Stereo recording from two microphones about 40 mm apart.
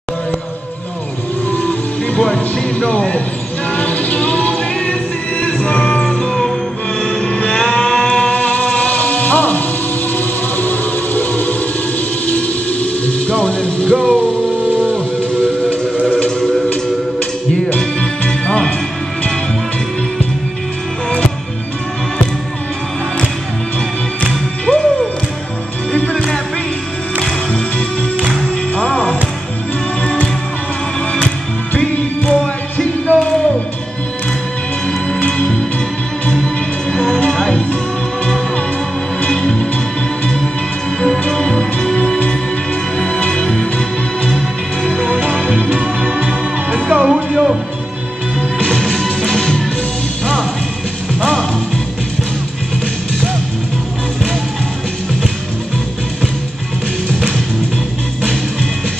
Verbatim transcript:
B-boy Chino. Uh. Let's go, let's go. Yeah. Uh.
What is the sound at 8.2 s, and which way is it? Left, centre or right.
Music, left.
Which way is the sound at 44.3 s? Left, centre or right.
Centre.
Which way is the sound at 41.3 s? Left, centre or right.
Centre.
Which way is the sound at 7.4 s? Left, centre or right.
Centre.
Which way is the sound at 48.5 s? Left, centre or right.
Left.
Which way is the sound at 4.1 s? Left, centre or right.
Left.